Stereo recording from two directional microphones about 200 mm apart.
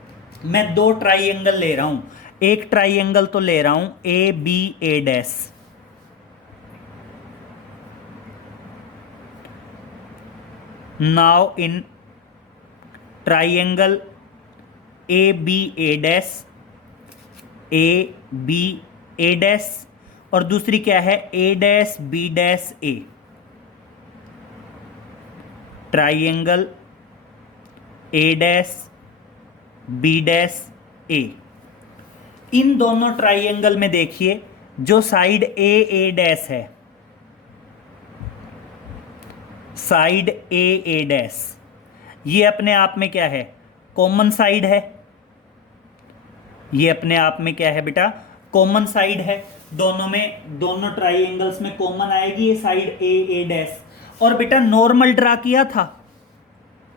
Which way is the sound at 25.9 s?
45° left (ahead or behind).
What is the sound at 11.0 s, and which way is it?
A man's voice, 45° left (ahead or behind).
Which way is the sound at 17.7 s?
45° left (ahead or behind).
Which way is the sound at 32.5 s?
40° left (ahead or behind).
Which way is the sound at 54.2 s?
40° left (ahead or behind).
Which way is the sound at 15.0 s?
45° left (ahead or behind).